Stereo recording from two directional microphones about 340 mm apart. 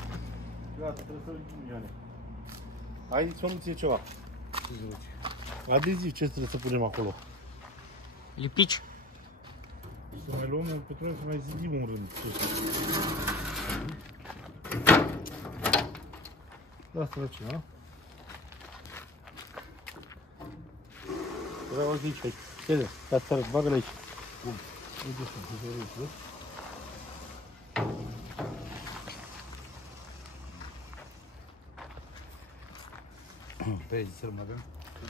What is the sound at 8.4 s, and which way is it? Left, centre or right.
Speech, centre.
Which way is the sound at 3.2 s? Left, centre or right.
Right.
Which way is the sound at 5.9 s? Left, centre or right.
Right.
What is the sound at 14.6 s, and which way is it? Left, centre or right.
Door, centre.